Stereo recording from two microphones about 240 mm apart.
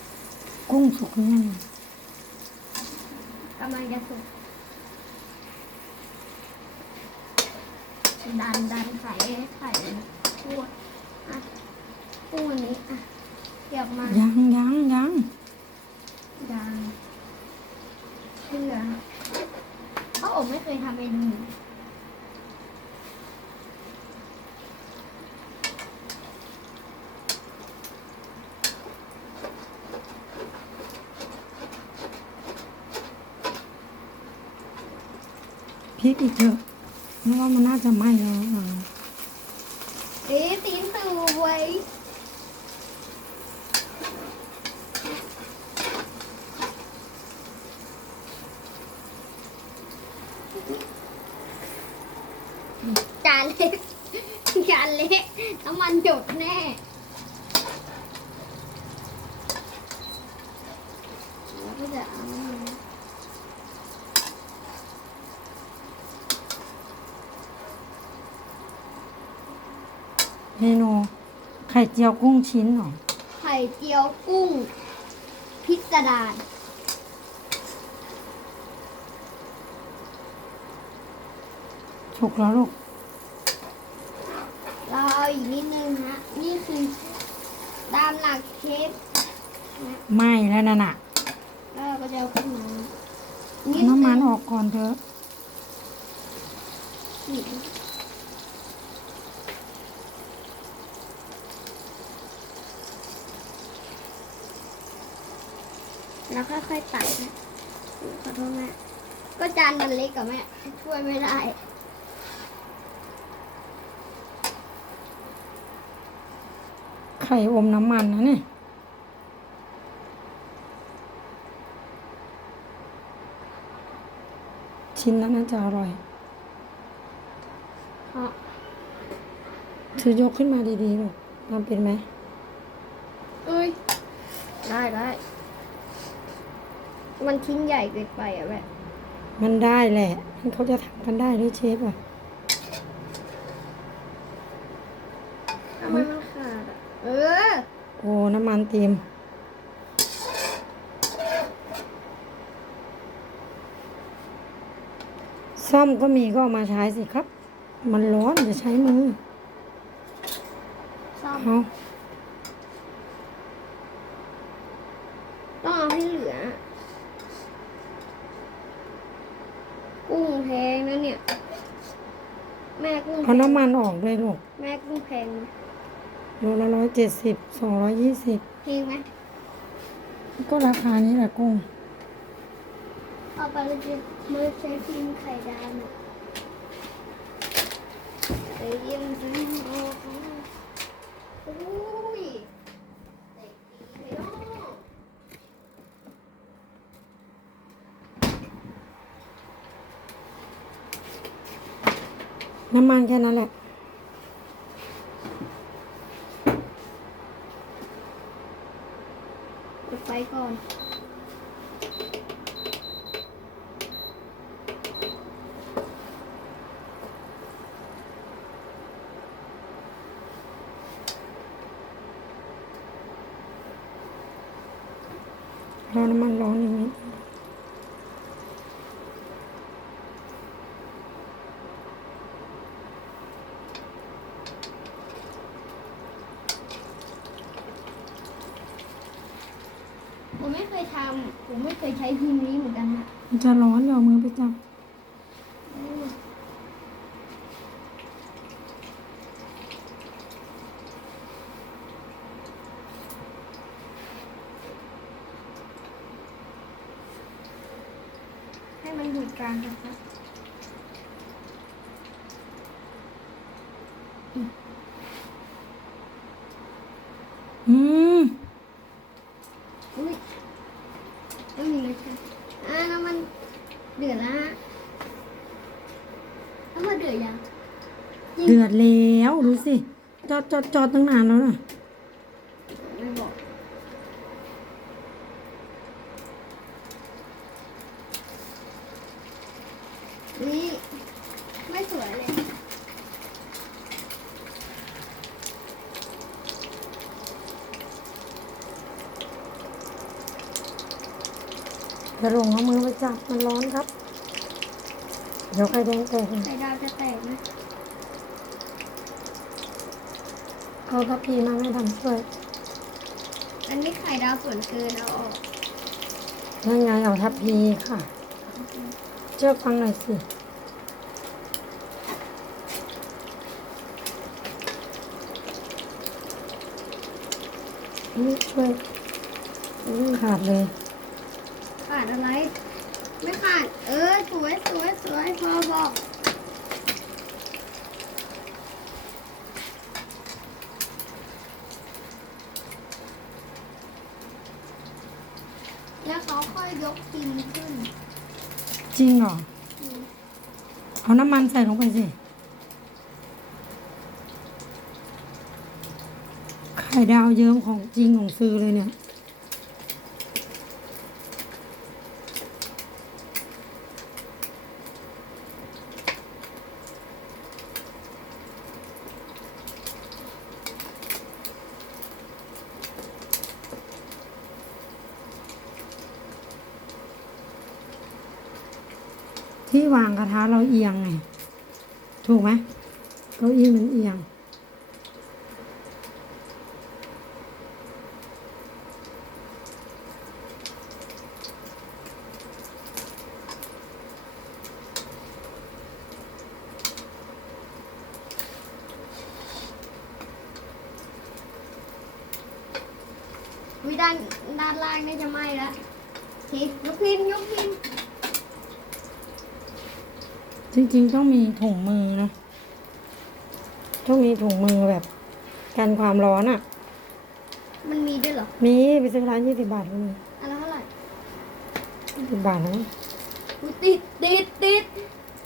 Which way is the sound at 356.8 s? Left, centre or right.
Right.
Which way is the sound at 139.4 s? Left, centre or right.
Right.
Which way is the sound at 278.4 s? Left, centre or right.
Centre.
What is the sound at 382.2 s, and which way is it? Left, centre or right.
Speech, centre.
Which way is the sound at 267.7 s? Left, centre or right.
Right.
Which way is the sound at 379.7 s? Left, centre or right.
Centre.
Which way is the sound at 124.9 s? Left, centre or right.
Right.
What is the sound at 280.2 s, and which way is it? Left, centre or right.
Speech, right.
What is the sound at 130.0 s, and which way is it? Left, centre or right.
A woman's voice, right.